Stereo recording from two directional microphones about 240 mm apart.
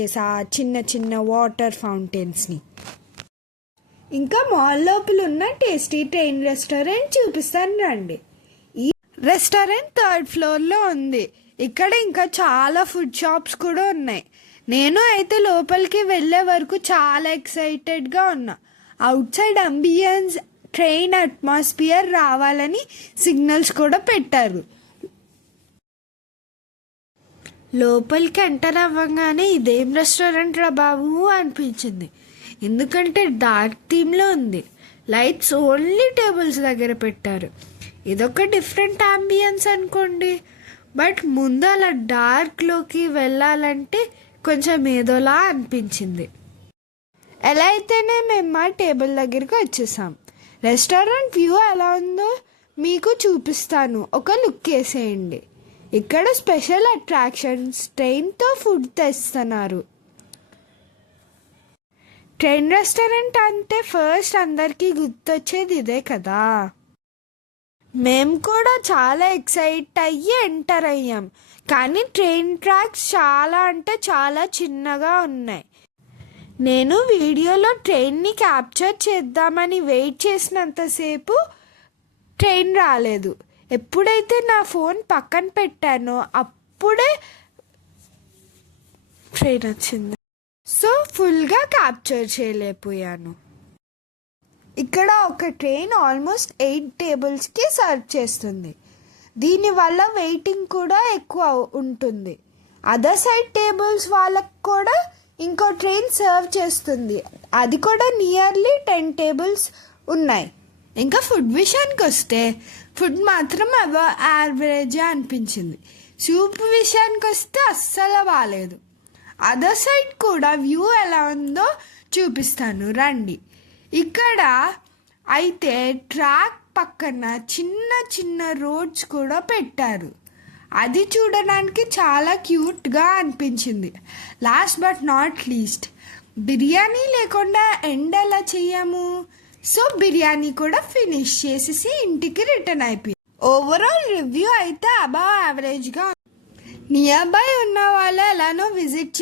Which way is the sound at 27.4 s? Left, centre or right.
Left.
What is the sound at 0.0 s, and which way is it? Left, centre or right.
Speech, left.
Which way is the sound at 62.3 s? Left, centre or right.
Left.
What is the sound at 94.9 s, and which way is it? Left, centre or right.
A woman's voice, left.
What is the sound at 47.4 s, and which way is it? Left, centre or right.
A woman's voice, left.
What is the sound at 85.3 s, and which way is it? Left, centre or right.
Speech, left.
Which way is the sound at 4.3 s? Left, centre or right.
Left.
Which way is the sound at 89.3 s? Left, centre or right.
Left.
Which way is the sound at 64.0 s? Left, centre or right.
Left.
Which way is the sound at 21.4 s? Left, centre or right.
Left.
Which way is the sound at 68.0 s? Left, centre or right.
Left.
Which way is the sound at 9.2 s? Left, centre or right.
Left.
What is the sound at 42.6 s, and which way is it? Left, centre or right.
A woman's voice, left.